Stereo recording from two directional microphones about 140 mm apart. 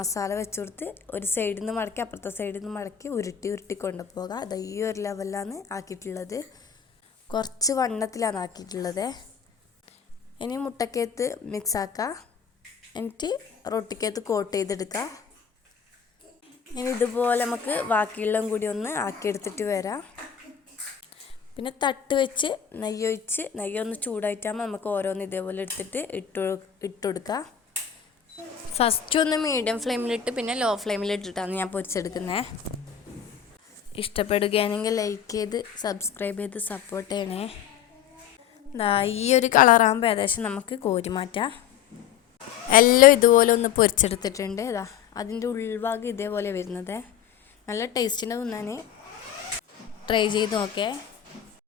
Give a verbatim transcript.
മസാല വെച്ച് കൊടുത്ത് ഒരു സൈഡിൽ നിന്ന് മടക്കി അപ്പുറത്തെ സൈഡിൽ നിന്ന് മടക്കി ഉരുട്ടി ഉരുട്ടി കൊണ്ടുപോകാം. അത് ഈ ഒരു ലെവലിലാണ് ആക്കിയിട്ടുള്ളത്. കുറച്ച് വണ്ണത്തിലാണ് ആക്കിയിട്ടുള്ളത്. ഇനി മുട്ടക്കകത്ത് മിക്സ് ആക്കാം. എന്നിട്ട് റൊട്ടിക്കകത്ത് കോട്ട് ചെയ്തെടുക്കാം. ഇനി ഇതുപോലെ നമുക്ക് ബാക്കിയുള്ളതും കൂടി ഒന്ന് ആക്കിയെടുത്തിട്ട് വരാം. പിന്നെ തട്ട് വെച്ച് നെയ്യൊഴിച്ച് നെയ്യൊന്ന് ചൂടായിട്ടാകുമ്പോൾ നമുക്ക് ഓരോന്ന് ഇതേപോലെ എടുത്തിട്ട് ഇട്ട് ഇട്ടുകൊടുക്കാം. ഫസ്റ്റ് ഒന്ന് മീഡിയം ഫ്ലെയിമിലിട്ട് പിന്നെ ലോ ഫ്ലെയിമിലിട്ടിട്ടാണ് ഞാൻ പൊരിച്ചെടുക്കുന്നത്. ഇഷ്ടപ്പെടുകയാണെങ്കിൽ ലൈക്ക് ചെയ്ത് സബ്സ്ക്രൈബ് ചെയ്ത് സപ്പോർട്ട് ചെയ്യണേ. ഈ ഒരു കളറാകുമ്പോൾ ഏകദേശം നമുക്ക് കോരി മാറ്റാം. എല്ലാം ഇതുപോലെ ഒന്ന് പൊരിച്ചെടുത്തിട്ടുണ്ട്. ഇതാ അതിൻ്റെ ഉൾഭാഗം ഇതേപോലെ വരുന്നത്. നല്ല ടേസ്റ്റിൻ്റെ തിന്നാൻ ട്രൈ ചെയ്ത് നോക്കേ.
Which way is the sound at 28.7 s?
45° left (ahead or behind).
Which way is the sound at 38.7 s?
40° left (ahead or behind).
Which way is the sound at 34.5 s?
40° left (ahead or behind).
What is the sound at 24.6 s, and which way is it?
Speech, centre (ahead or behind).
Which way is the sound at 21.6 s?
35° left (ahead or behind).